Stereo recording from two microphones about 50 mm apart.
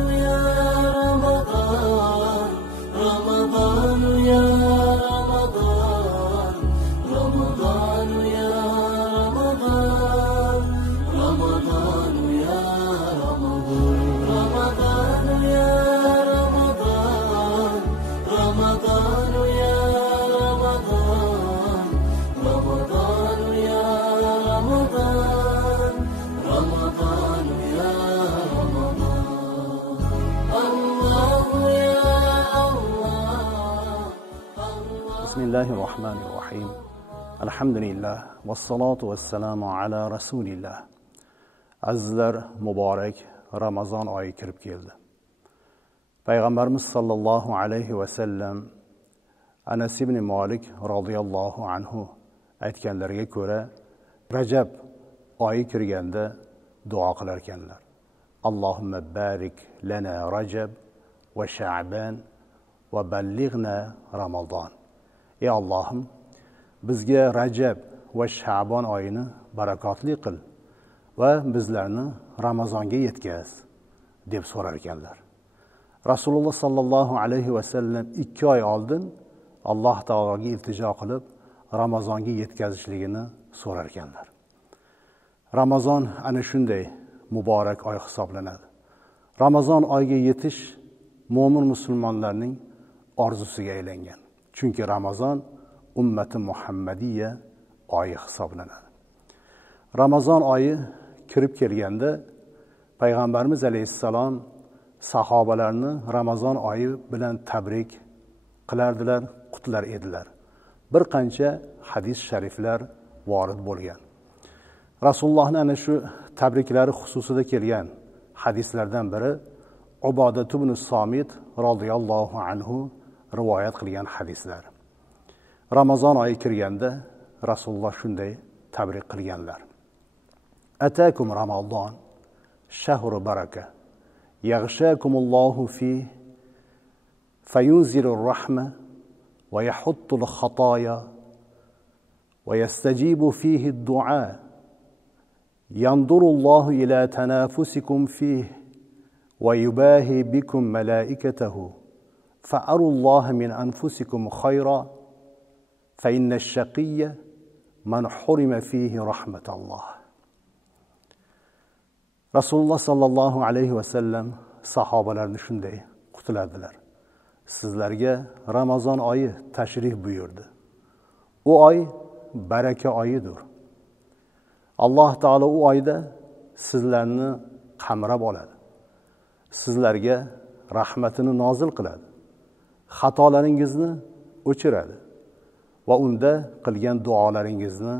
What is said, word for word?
Bismillahirrahmanirrahim. Alhamdulillah. Vassalatu vassalamu ala rasulillah. Azizlar, muborak Ramazon oyi kirib keldi. Payg'ambarimiz sallallohu alayhi va sallam Anas ibn Malik radhiyallohu anhu aytganlarga ko'ra, Rajab oyi kirganda duo qilar ekanlar. Allohumma barik lana Rajab va Sha'ban va ballighna Ramazon. Ey Allohim, bizga Rajab va Sha'bon oyini barakotli qil va bizlarni Ramazonga yetkaz deb so'rar ekanlar. Rasululloh sallallohu alayhi va sallam ikki oy oldin Alloh taologa iltijo qilib Ramazonga yetkazishligini so'rar ekanlar. Ramazon ana shunday muborak oy hisoblanadi. Ramazon oyiga yetish mo'min musulmonlarning orzusiga aylangan. Chunki Ramazon ummati Muhammadiyya oyi hisoblanadi. Ramazon oyi kirib kelganda Payg'ambarimiz alayhissalom sahobalarni Ramazon oyi bilan tabrik qilardilar, qutlar edilar. Bir qancha hadis shariflar vorid bo'lgan. Rasulullohning ana shu tabriklari xususida kelgan hadislardan biri Ubodat ibn Somit radhiyallohu anhu rivoyat qilgan hadislar. Ramazon oyi kirganda Rasululloh shunday tabrik qilganlar. Atakum Ramazon shahru baraka yaghshakumullohu fi fayunzilur rahma va yahuttul khatoya va yastajibu fihi ad-du'a yandurullohu ila tanafusikum fihi va yubahi bikum malaikatahu فأروا الله من أنفسكم خيرا فإن الشقي من حرم فيه رحمة الله. Rasululloh sallallohu alayhi va sallam sahobalarni shunday qutladilar. Sizlarga Ramazon oyi tashrif buyurdi. U oy baraka oyidir. Alloh taolo u oyda sizlarni qamrab oladi. Sizlarga rahmatini nozil qiladi. Xatolaringizni o'chiradi va unda qilgan duolaringizni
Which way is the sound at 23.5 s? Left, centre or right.
Centre.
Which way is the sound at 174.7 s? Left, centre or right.
Right.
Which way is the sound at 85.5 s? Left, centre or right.
Right.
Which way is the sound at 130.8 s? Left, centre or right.
Right.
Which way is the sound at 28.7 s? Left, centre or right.
Centre.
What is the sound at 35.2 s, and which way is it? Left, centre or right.
Speech, right.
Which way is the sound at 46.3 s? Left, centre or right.
Right.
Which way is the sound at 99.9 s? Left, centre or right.
Right.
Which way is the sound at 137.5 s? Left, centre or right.
Right.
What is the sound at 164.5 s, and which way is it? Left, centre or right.
A man's voice, right.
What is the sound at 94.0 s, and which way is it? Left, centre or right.
A man's voice, right.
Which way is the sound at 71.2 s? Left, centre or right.
Right.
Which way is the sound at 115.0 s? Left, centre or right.
Right.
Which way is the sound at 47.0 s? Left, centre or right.
Right.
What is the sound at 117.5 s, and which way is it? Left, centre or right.
A man's voice, right.